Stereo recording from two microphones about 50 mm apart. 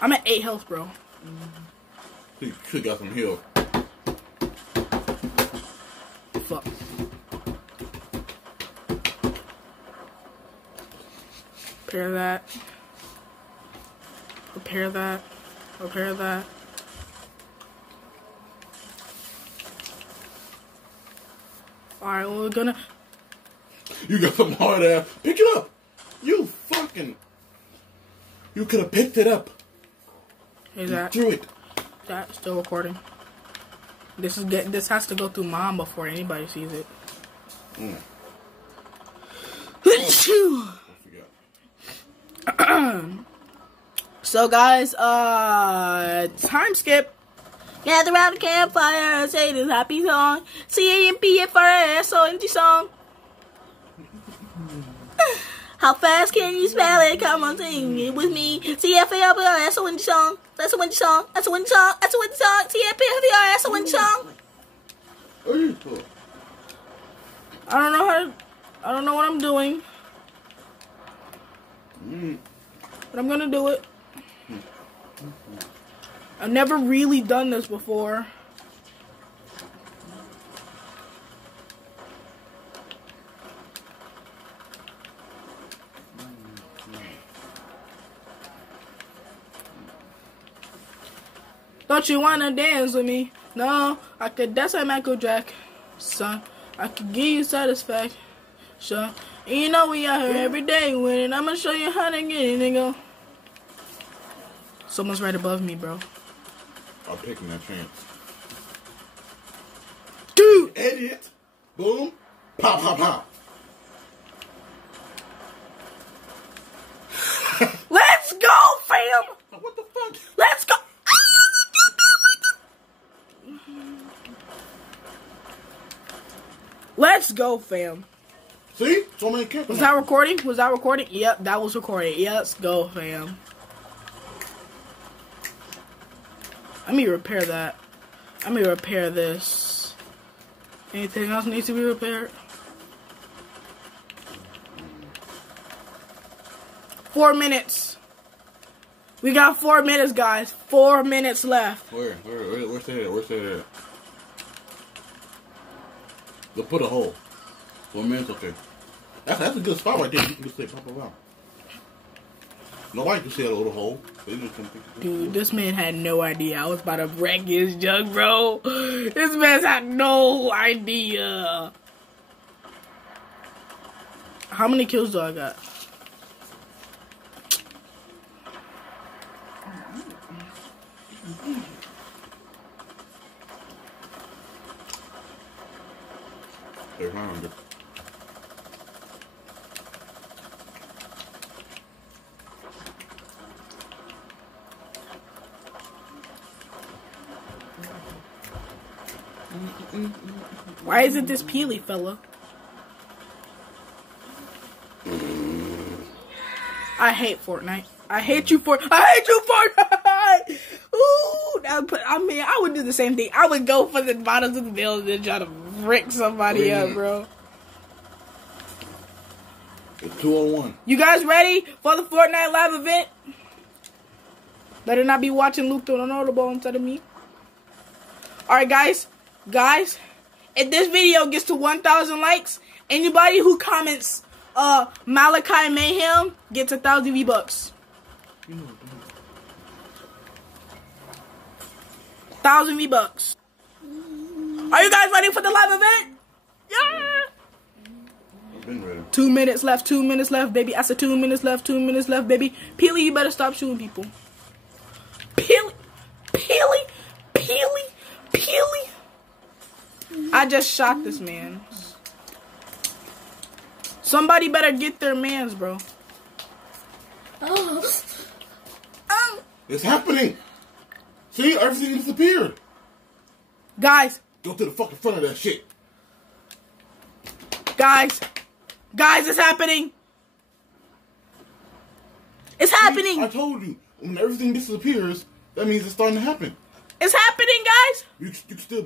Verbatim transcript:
I'm at eight health, bro. He could got some heal. Fuck. Prepare that. Prepare that. Prepare that. Alright, well, we're gonna... You got some hard ass. Pick it up! You fucking... You could have picked it up. Hey, that. You threw it. That, still recording. This is get. This has to go through mom before anybody sees it. Mm. So guys, uh, time skip. Gather around the campfire, say this happy song. C A M P F R S O N G song. How fast can you spell it? Come on, sing it with me. C F A R S O N G song. That's a windy song. That's a windy song. That's a windy song. C F A R S O N G song. I don't know how to, I don't know what I'm doing. But I'm gonna do it. I've never really done this before. Don't you wanna dance with me? No, I could dance like Michael Jackson. I could give you satisfaction. And you know we out here every day winning. I'm gonna show you how to get it, nigga. Someone's right above me, bro. I'm taking that chance. Dude! Idiot! Boom! Pop, pop, pop! Let's go, fam! What the fuck? Let's go! Let's go, fam. See? So many kids. Was that recording? Was that recording? Yep, that was recording. Yeah, let's go, fam. Let me repair that. Let me repair this. Anything else needs to be repaired? Four minutes. We got four minutes, guys. Four minutes left. Where? Where? Where? Where's that at? Where's that at? They'll put a hole. Four minutes, okay. That's, that's a good spot right there. You can just say, pop around. Nobody can see that little hole. Dude, this man had no idea I was about to wreck his jug, bro. This man's had no idea. How many kills do I got? Around it. Why isn't this Peely fella? I hate Fortnite. I hate you for I hate you Fortnite. Ooh, I mean, I would do the same thing. I would go for the bottoms of the building and try to frick somebody mm. up, bro. It's two oh one. You guys ready for the Fortnite live event? Better not be watching Luke throw the notable instead of me. Alright, guys. Guys, if this video gets to one thousand likes, anybody who comments uh, Malachi Mayhem gets a thousand V-Bucks. Thousand V-Bucks. Are you guys ready for the live event? Yeah! I've been ready. Two minutes left, two minutes left, baby. I said two minutes left, two minutes left, baby. Peely, you better stop shooting people. Peely, Peely, Peely, Peely. I just shot this man. Somebody better get their mans, bro. Oh. Um. It's happening. See, everything disappeared. Guys. Go to the fucking front of that shit. Guys. Guys, it's happening. It's happening. See, I told you, when everything disappears, that means it's starting to happen. It's happening, guys. You, you still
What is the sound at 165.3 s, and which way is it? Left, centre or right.
Speech, right.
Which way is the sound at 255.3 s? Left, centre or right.
Right.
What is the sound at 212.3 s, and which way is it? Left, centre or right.
A woman's voice, left.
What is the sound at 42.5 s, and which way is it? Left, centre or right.
Speech, right.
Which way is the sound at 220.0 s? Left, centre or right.
Right.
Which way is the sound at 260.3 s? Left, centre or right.
Centre.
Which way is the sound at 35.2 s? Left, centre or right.
Right.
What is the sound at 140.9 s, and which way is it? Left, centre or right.
Speech, centre.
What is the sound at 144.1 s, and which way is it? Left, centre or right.
Printer, centre.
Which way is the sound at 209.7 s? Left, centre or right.
Left.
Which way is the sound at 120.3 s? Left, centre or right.
Right.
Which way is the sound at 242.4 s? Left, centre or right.
Right.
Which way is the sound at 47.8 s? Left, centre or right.
Centre.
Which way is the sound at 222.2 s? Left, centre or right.
Right.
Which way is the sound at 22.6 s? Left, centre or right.
Right.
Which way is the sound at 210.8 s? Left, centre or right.
Left.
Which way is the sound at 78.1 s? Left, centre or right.
Centre.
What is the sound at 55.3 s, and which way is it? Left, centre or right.
A woman's voice, centre.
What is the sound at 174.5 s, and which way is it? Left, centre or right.
Speech, right.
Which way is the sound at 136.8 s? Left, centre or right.
Centre.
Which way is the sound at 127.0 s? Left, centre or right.
Right.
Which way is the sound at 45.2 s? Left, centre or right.
Right.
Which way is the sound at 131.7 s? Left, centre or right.
Centre.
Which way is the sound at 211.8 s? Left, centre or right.
Left.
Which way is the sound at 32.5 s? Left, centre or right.
Centre.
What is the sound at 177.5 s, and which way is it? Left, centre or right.
Mechanisms, centre.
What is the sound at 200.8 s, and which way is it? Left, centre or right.
Speech, right.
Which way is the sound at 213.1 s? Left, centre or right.
Centre.